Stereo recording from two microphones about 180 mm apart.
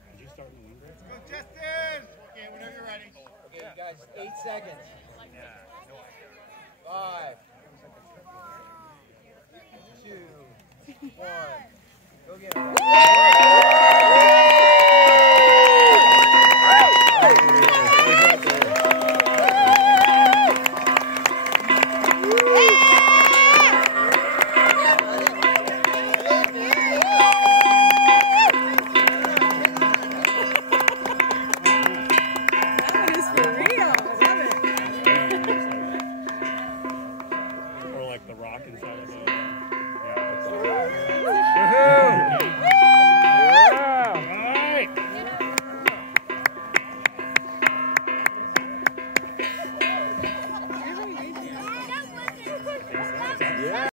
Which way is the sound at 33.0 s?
60° left (ahead or behind).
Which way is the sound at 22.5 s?
25° left (ahead or behind).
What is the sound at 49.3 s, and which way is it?
Music, 55° right (ahead or behind).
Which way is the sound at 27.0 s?
30° left (ahead or behind).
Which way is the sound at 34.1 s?
55° right (ahead or behind).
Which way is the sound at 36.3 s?
40° right (ahead or behind).